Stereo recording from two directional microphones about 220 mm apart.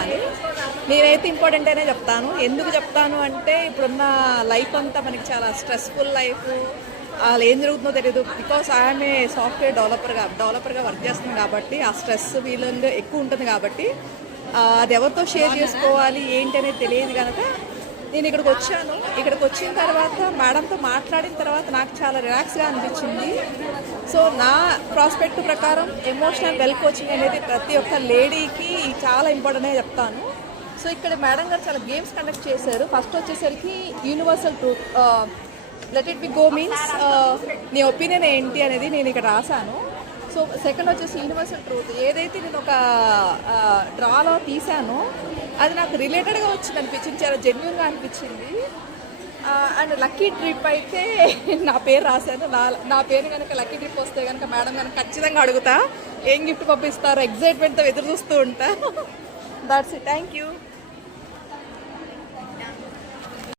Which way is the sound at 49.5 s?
45° right (ahead or behind).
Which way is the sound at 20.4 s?
45° right (ahead or behind).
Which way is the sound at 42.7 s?
45° right (ahead or behind).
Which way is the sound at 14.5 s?
50° right (ahead or behind).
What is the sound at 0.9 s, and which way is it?
A woman's voice, 45° right (ahead or behind).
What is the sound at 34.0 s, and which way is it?
A woman's voice, 45° right (ahead or behind).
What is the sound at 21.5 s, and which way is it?
A woman's voice, 45° right (ahead or behind).